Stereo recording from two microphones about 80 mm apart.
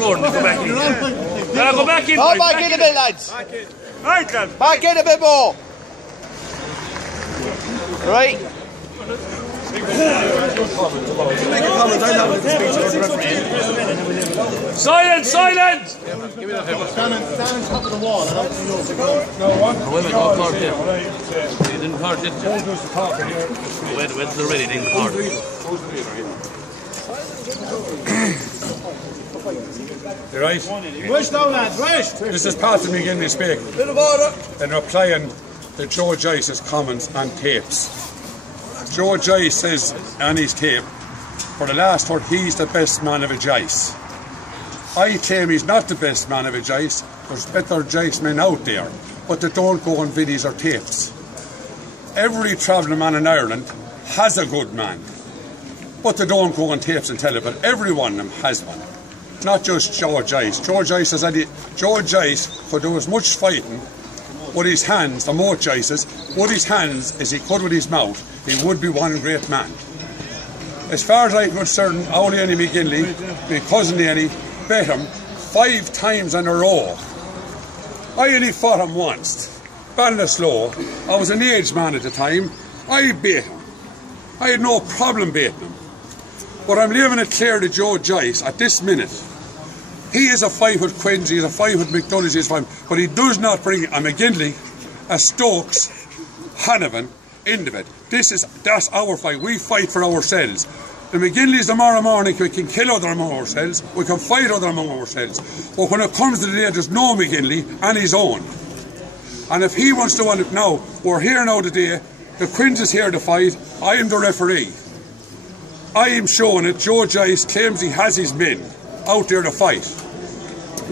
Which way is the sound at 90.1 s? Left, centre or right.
Left.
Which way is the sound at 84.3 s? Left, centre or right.
Left.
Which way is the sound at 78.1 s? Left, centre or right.
Left.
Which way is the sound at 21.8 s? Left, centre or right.
Left.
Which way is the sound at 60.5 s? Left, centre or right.
Left.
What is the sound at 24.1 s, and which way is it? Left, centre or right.
Speech, centre.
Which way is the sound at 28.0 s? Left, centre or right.
Centre.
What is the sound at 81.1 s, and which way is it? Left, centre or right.
A man's voice, left.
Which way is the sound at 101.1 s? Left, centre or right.
Left.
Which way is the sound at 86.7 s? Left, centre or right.
Left.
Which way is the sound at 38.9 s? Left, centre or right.
Left.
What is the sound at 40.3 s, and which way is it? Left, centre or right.
A man's voice, left.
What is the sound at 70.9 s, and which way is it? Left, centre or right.
A man's voice, left.